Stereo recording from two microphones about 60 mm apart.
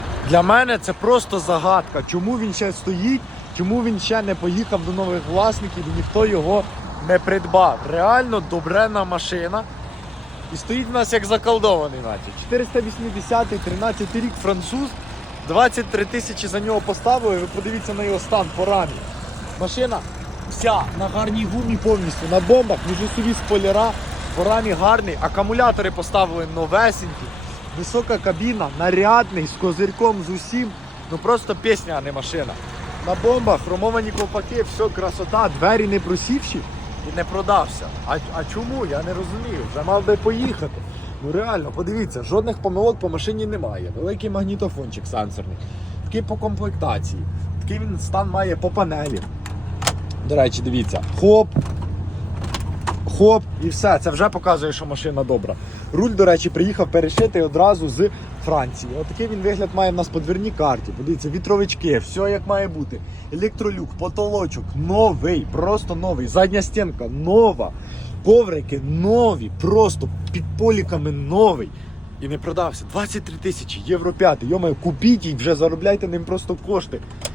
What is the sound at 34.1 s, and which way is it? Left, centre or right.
Speech, centre.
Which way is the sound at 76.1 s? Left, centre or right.
Left.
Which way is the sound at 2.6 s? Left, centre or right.
Left.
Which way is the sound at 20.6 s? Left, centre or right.
Centre.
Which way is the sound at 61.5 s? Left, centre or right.
Left.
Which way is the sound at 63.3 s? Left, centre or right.
Left.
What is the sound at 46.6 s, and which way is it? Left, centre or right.
Speech, centre.